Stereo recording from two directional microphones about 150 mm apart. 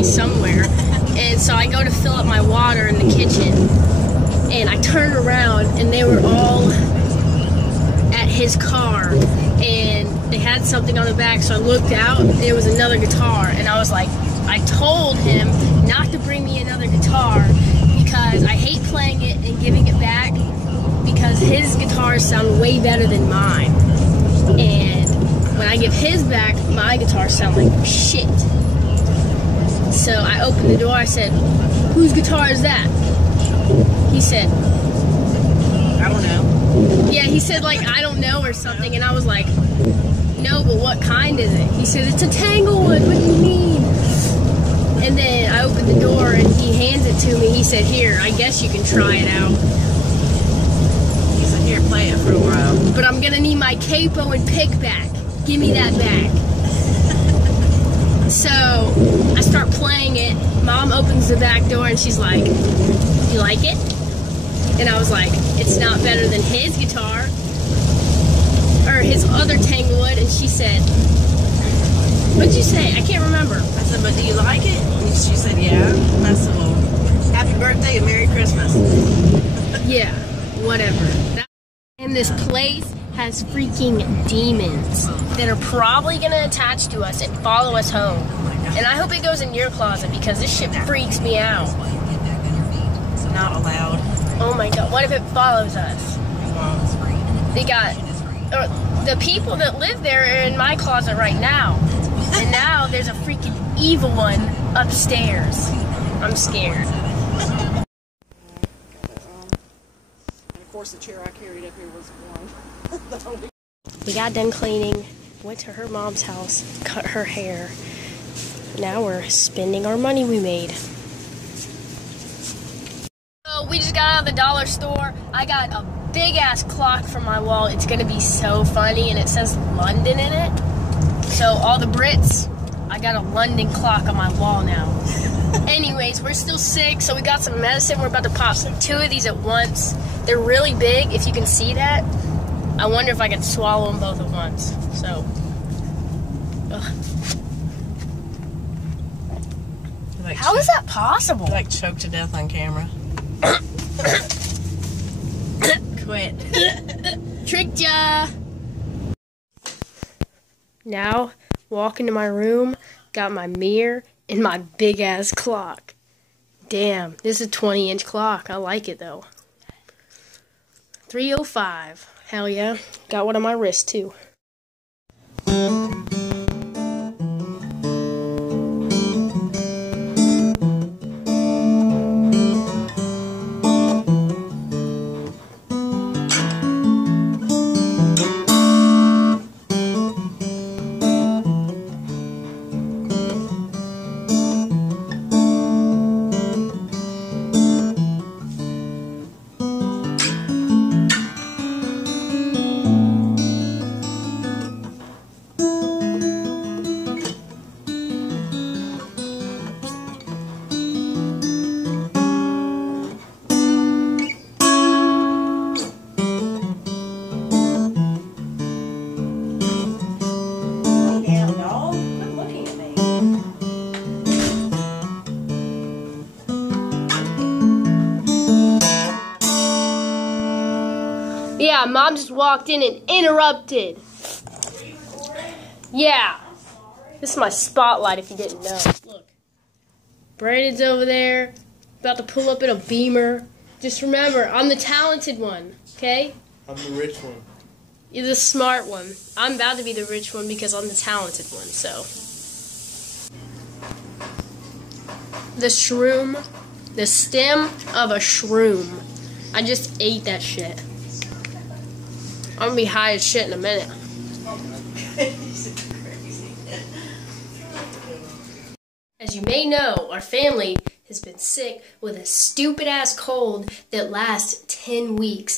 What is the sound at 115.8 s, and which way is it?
A woman's voice, 20° left (ahead or behind).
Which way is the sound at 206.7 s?
20° left (ahead or behind).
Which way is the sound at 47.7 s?
15° left (ahead or behind).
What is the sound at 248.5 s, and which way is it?
Speech, 5° left (ahead or behind).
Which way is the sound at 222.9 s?
20° left (ahead or behind).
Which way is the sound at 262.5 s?
Centre (ahead or behind).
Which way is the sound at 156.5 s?
5° left (ahead or behind).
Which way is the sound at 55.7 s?
15° left (ahead or behind).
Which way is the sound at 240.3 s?
65° left (ahead or behind).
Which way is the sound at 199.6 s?
15° left (ahead or behind).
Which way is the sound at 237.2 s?
Centre (ahead or behind).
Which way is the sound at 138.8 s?
Centre (ahead or behind).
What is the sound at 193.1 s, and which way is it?
Music, 15° left (ahead or behind).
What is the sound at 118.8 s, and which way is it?
Speech, 5° left (ahead or behind).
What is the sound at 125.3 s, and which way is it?
A woman's voice, 15° left (ahead or behind).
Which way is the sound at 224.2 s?
20° left (ahead or behind).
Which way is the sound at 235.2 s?
5° left (ahead or behind).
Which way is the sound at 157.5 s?
10° left (ahead or behind).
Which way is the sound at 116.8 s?
Centre (ahead or behind).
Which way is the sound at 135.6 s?
15° left (ahead or behind).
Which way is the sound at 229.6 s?
20° left (ahead or behind).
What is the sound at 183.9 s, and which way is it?
Music, 25° left (ahead or behind).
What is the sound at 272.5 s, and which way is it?
A woman's voice, centre (ahead or behind).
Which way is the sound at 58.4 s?
10° left (ahead or behind).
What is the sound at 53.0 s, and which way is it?
Speech, 15° left (ahead or behind).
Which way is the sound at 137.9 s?
10° left (ahead or behind).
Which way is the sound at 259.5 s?
5° left (ahead or behind).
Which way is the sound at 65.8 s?
10° left (ahead or behind).